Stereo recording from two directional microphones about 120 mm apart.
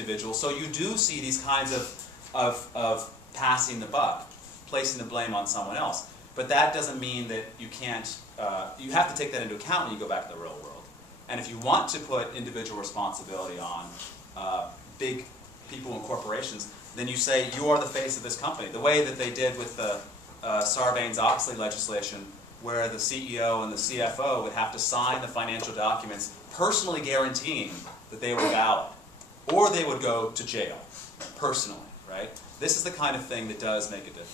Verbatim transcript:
individual. So you do see these kinds of, of, of passing the buck, placing the blame on someone else. But that doesn't mean that you can't, uh, you have to take that into account when you go back to the real world. And if you want to put individual responsibility on uh, big people and corporations, then you say, you are the face of this company. The way that they did with the uh, Sarbanes-Oxley legislation, where the C E O and the C F O would have to sign the financial documents personally guaranteeing that they were valid. Or they would go to jail, personally, right? This is the kind of thing that does make a difference.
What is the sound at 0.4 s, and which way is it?
Speech, 40° left (ahead or behind).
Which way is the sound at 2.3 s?
40° left (ahead or behind).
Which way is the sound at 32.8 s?
40° left (ahead or behind).